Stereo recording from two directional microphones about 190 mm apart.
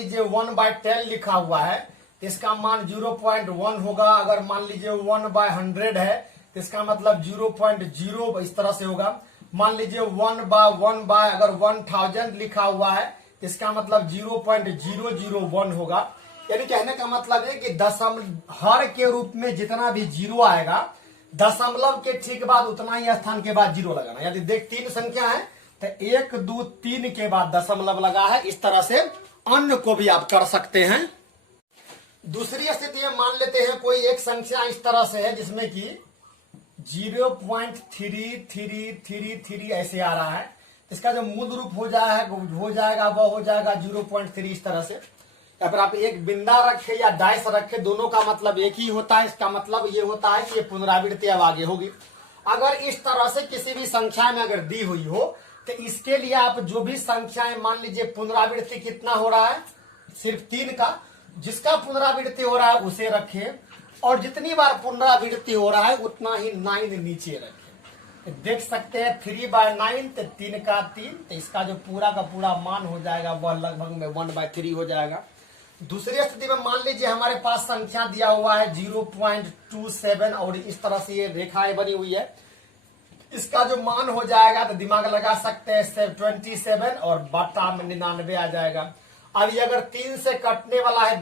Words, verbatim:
लीजिए one by ten लिखा हुआ है तो इसका मान जीरो पॉइंट वन होगा। अगर मान लीजिए वन बाय हंड्रेड है तो इसका मतलब जीरो पॉइंट जीरो इस तरह से होगा। मान लीजिए वन बाय वन बाय अगर वन थाउजेंड लिखा हुआ है तो इसका मतलब zero point zero zero one होगा। यानी कहने का मतलब है कि दशमलव हर के रूप में जितना भी जीरो आएगा दशमलव के ठीक बाद उतना ही स्थान के बाद जीरो लगाना। यदि देख तीन संख्या है तो एक दो तीन के बाद दशमलव लगा है। इस तरह से अन्य को भी आप कर सकते हैं। दूसरी स्थिति में मान लेते हैं कोई एक संख्या इस तरह से है जिसमें कि zero point three three three three ऐसे आ रहा है। इसका जो मूल रूप हो जाएगा हो जाएगा वह हो जाएगा जीरो पॉइंट थ्री इस तरह से। या फिर आप एक बिंदा रखे या डाइस रखे, दोनों का मतलब एक ही होता है। इसका मतलब ये होता है कि ये पुनरावृत्ति अब आगे होगी। अगर इस तरह से किसी भी संख्या में अगर दी हुई हो तो इसके लिए आप जो भी संख्याएं मान लीजिए पुनरावृत्ति कितना हो रहा है सिर्फ तीन का, जिसका पुनरावृत्ति हो रहा है उसे रखें और जितनी बार पुनरावृत्ति हो रहा है उतना ही नाइन नीचे रखें। देख सकते हैं थ्री बाय नाइन तो तीन का तीन, तो इसका जो पूरा का पूरा मान हो जाएगा वह लगभग में वन बाय थ्री हो जाएगा। दूसरी स्थिति में मान लीजिए हमारे पास संख्या दिया हुआ है जीरो पॉइंट टू सेवन और इस तरह से ये रेखाएं बनी हुई है। इसका जो मान हो जाएगा तो दिमाग लगा सकते हैं ट्वेंटी सेवन और बटा में निन्यानवे आ जाएगा। अब ये अगर तीन से कटने वाला है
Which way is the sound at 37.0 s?
15° right (ahead or behind).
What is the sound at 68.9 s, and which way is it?
Speech, 10° right (ahead or behind).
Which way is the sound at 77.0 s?
15° right (ahead or behind).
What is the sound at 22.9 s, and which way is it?
Speech, 10° right (ahead or behind).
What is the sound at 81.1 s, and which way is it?
Speech, 25° right (ahead or behind).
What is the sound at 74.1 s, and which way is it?
Speech, 30° right (ahead or behind).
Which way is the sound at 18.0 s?
20° right (ahead or behind).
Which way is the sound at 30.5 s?
60° right (ahead or behind).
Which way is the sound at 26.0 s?
10° right (ahead or behind).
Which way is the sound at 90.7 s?
10° right (ahead or behind).